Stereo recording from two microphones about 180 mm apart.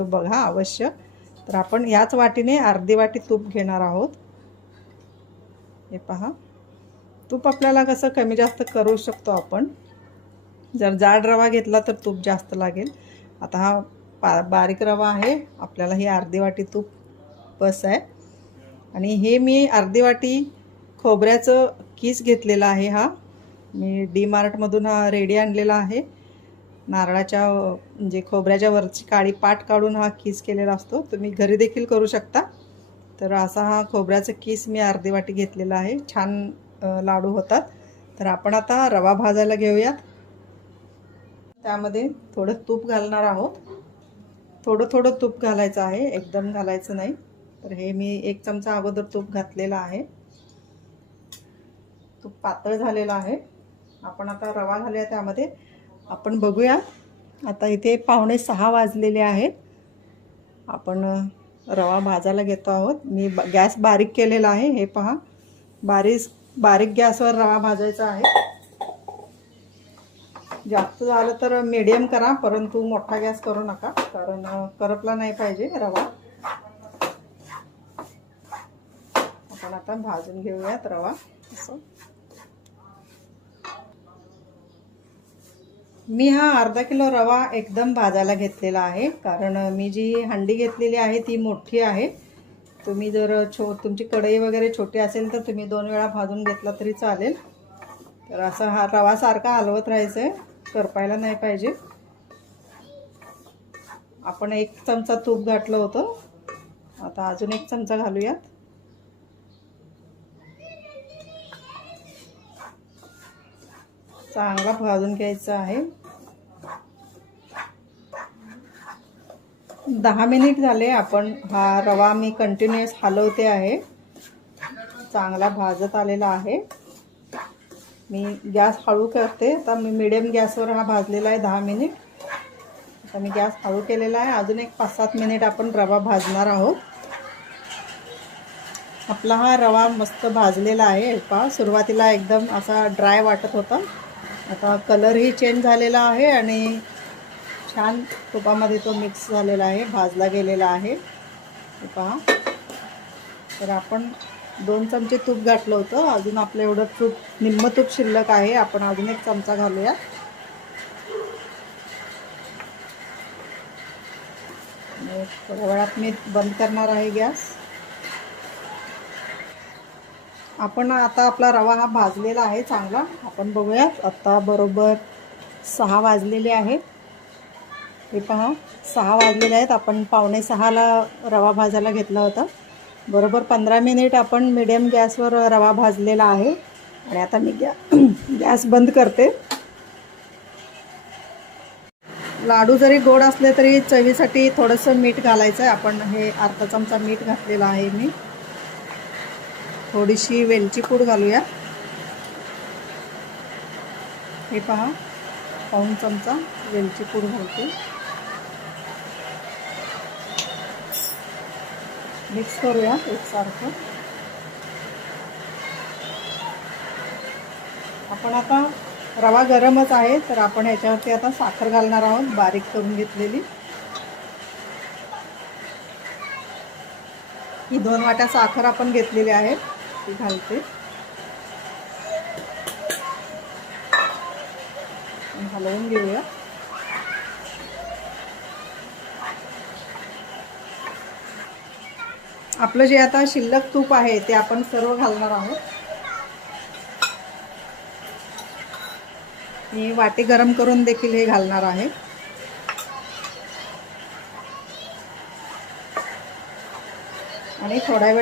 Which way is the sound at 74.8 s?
50° left (ahead or behind).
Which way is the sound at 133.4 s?
45° left (ahead or behind).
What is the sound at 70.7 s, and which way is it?
Speech, 45° left (ahead or behind).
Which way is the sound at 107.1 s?
50° left (ahead or behind).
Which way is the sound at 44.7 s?
60° left (ahead or behind).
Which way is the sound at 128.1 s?
40° left (ahead or behind).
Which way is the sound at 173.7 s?
55° left (ahead or behind).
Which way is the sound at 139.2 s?
60° left (ahead or behind).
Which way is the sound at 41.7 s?
55° left (ahead or behind).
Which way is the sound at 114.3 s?
50° left (ahead or behind).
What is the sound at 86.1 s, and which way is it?
Speech, 55° left (ahead or behind).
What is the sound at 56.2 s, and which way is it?
Speech, 60° left (ahead or behind).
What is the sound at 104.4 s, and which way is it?
Speech, 50° left (ahead or behind).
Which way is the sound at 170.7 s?
50° left (ahead or behind).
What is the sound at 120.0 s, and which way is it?
A woman's voice, 55° left (ahead or behind).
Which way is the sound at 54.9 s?
50° left (ahead or behind).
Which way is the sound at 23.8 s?
60° left (ahead or behind).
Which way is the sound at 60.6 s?
45° left (ahead or behind).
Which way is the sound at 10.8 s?
60° left (ahead or behind).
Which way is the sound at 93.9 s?
50° left (ahead or behind).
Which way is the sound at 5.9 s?
60° left (ahead or behind).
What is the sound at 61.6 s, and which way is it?
Speech, 60° left (ahead or behind).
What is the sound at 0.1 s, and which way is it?
Speech, 60° left (ahead or behind).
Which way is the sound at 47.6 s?
65° left (ahead or behind).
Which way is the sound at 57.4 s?
45° left (ahead or behind).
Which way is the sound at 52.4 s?
40° left (ahead or behind).